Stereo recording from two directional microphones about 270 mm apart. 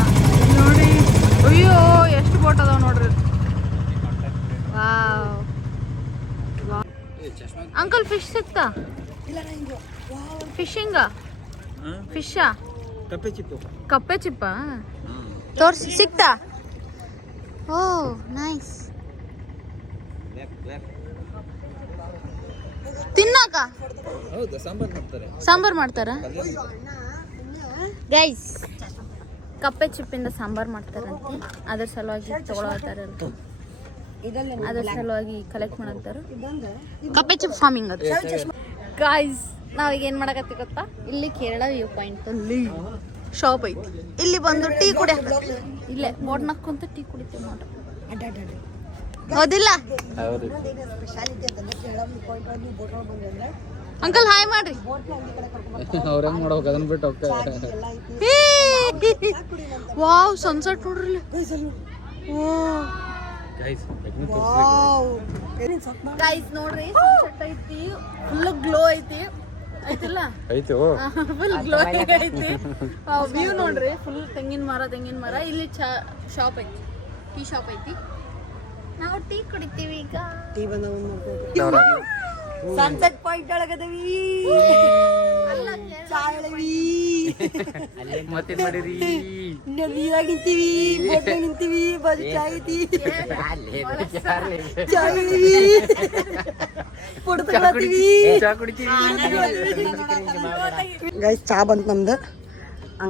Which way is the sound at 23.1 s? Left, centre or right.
Centre.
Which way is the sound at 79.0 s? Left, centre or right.
Right.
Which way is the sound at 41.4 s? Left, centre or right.
Right.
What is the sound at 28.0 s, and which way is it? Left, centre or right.
Speech, right.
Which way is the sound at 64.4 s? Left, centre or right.
Right.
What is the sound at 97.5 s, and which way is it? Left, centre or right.
A woman's voice, centre.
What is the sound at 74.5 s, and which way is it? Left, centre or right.
A woman's voice, centre.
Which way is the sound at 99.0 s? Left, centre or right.
Right.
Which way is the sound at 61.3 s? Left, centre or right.
Right.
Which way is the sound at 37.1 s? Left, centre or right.
Right.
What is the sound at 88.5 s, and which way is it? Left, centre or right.
A woman's voice, right.